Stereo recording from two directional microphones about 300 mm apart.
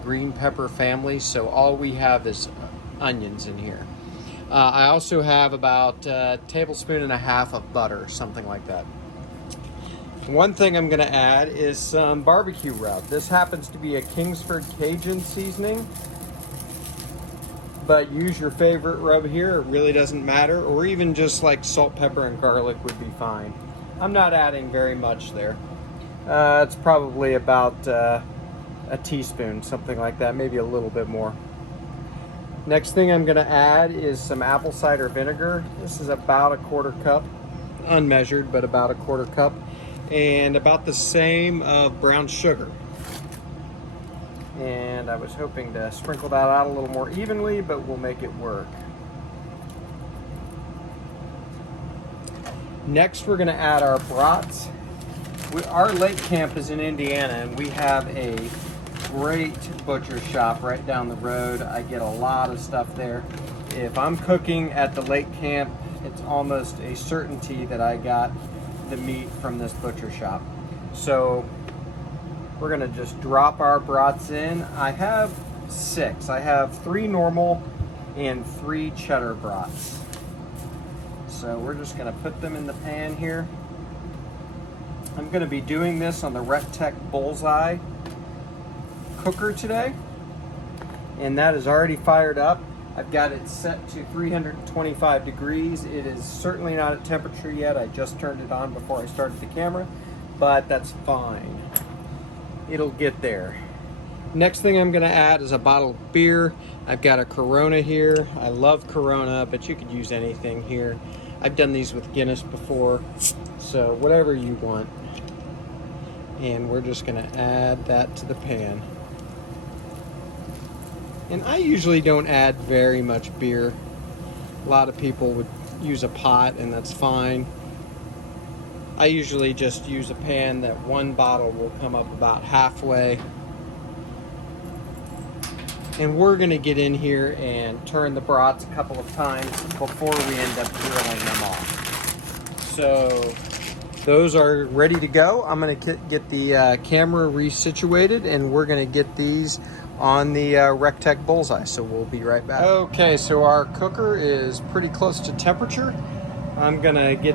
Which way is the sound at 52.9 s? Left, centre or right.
Left.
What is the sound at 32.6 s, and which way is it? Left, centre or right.
Speech, centre.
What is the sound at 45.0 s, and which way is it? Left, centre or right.
Speech, centre.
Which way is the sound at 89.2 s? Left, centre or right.
Centre.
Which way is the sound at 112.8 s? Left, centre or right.
Left.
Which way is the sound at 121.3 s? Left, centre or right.
Left.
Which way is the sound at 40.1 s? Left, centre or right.
Left.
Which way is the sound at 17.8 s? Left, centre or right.
Centre.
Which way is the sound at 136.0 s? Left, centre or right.
Centre.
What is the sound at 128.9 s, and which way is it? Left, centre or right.
Speech, left.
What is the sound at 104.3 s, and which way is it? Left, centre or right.
Speech, centre.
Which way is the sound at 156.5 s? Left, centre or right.
Right.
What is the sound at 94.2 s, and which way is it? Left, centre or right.
Speech, centre.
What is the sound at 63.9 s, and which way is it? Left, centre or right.
Speech, centre.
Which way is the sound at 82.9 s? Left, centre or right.
Centre.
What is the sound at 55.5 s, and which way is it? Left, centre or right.
Speech, centre.